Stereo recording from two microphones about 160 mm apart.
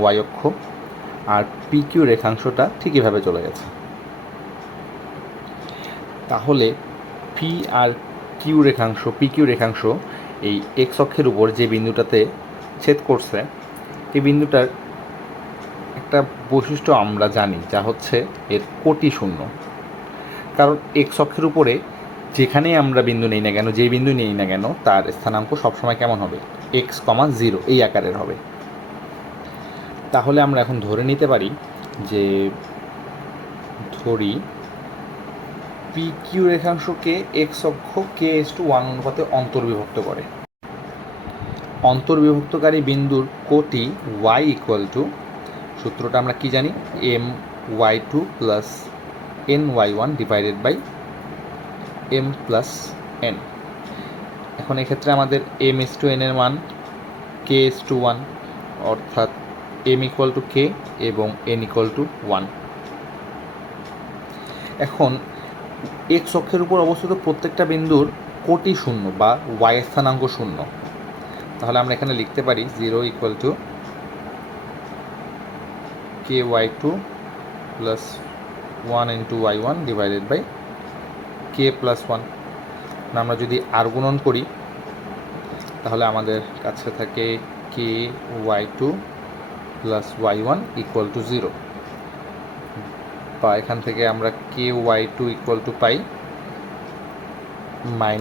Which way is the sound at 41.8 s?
25° right (ahead or behind).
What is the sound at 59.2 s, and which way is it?
Speech, 20° right (ahead or behind).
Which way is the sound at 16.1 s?
15° right (ahead or behind).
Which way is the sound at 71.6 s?
25° right (ahead or behind).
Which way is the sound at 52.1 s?
25° right (ahead or behind).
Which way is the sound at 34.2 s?
40° right (ahead or behind).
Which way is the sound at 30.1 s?
30° right (ahead or behind).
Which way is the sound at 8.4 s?
15° right (ahead or behind).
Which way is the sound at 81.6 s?
20° right (ahead or behind).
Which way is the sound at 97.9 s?
25° right (ahead or behind).